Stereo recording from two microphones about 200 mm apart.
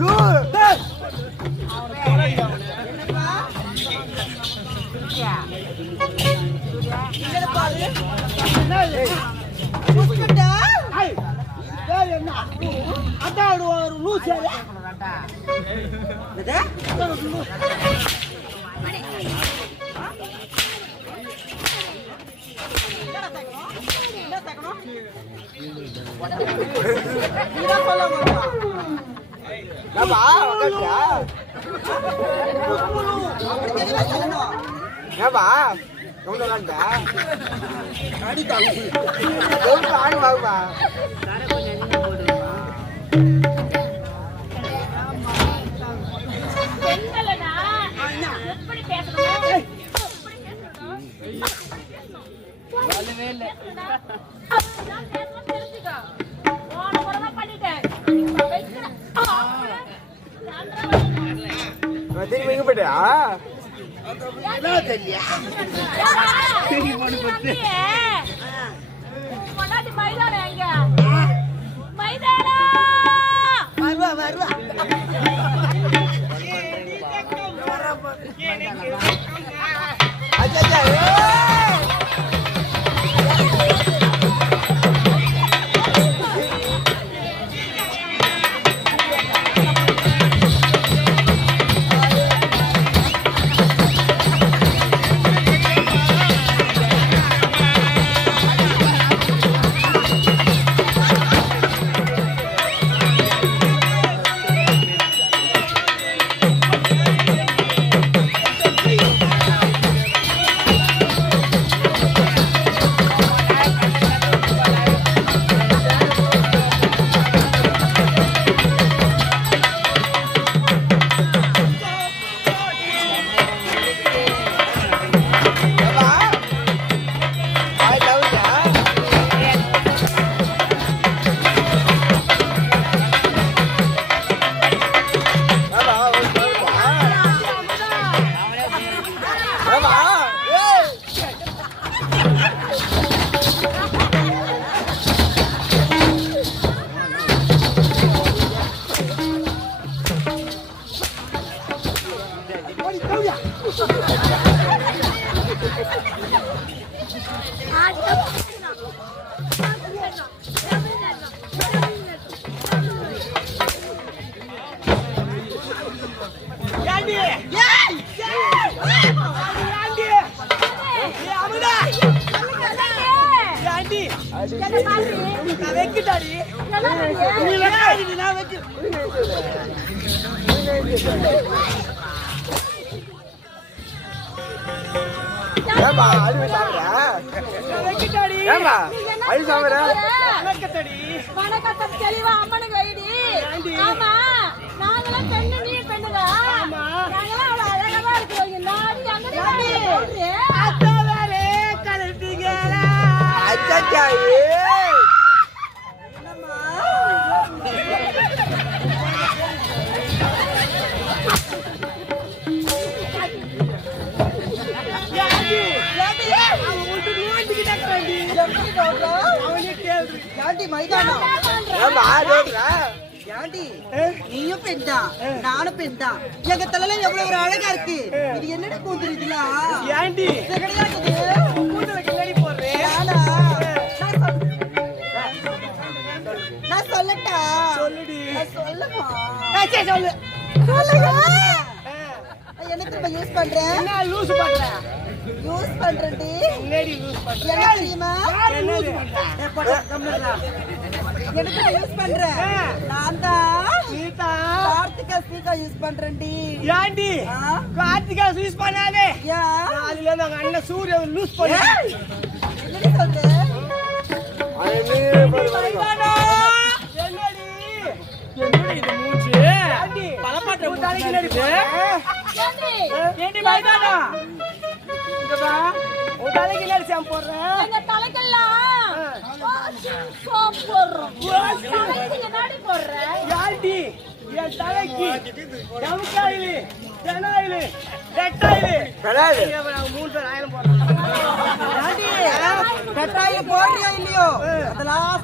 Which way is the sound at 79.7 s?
5° right (ahead or behind).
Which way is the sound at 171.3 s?
Centre (ahead or behind).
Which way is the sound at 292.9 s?
10° left (ahead or behind).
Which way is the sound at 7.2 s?
Centre (ahead or behind).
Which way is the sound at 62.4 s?
10° right (ahead or behind).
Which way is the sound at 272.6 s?
20° right (ahead or behind).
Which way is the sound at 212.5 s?
5° right (ahead or behind).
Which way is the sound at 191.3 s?
15° right (ahead or behind).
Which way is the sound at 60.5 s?
Centre (ahead or behind).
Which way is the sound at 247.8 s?
20° left (ahead or behind).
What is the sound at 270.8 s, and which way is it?
Speech, 10° right (ahead or behind).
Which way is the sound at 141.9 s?
25° left (ahead or behind).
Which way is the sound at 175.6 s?
Centre (ahead or behind).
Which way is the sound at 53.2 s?
30° right (ahead or behind).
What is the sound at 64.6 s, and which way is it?
Chatter, 15° left (ahead or behind).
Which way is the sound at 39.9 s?
15° right (ahead or behind).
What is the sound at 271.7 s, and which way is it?
Speech, 10° right (ahead or behind).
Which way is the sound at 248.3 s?
25° right (ahead or behind).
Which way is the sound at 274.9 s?
5° right (ahead or behind).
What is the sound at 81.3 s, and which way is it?
Music, 15° right (ahead or behind).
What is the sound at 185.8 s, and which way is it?
Speech, 20° right (ahead or behind).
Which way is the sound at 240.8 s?
20° right (ahead or behind).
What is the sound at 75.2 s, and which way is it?
Music, 5° right (ahead or behind).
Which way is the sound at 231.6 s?
5° right (ahead or behind).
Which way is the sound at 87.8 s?
Centre (ahead or behind).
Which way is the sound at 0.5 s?
15° left (ahead or behind).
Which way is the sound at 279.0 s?
20° right (ahead or behind).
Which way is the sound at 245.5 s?
15° left (ahead or behind).